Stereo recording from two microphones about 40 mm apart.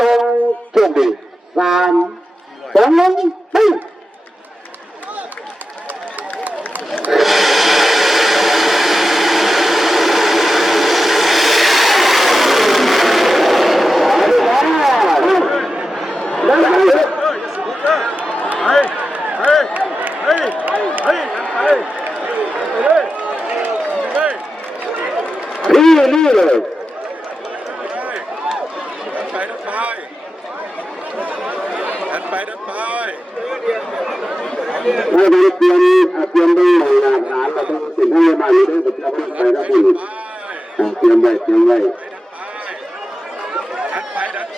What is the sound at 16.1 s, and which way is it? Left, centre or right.
Chatter, centre.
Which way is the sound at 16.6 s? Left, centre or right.
Centre.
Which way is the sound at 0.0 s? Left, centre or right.
Centre.